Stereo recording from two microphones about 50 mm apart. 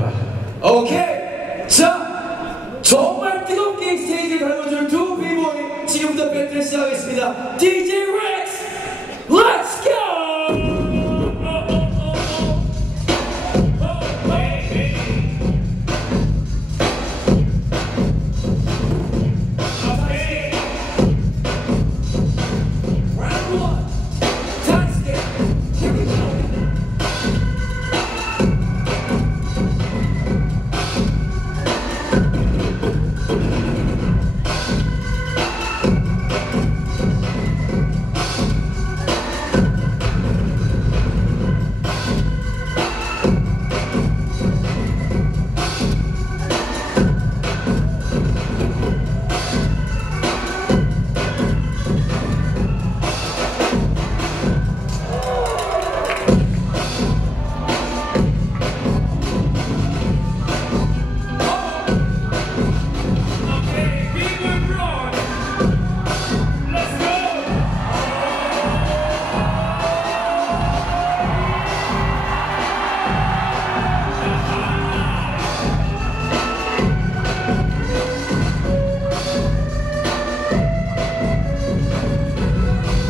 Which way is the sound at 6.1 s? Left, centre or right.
Centre.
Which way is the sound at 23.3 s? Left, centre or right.
Centre.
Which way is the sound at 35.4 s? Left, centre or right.
Centre.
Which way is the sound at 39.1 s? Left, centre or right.
Centre.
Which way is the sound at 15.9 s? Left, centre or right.
Centre.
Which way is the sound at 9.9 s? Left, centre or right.
Centre.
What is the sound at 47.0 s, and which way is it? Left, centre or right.
Music, right.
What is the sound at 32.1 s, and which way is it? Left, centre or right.
Music, right.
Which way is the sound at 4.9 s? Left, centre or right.
Centre.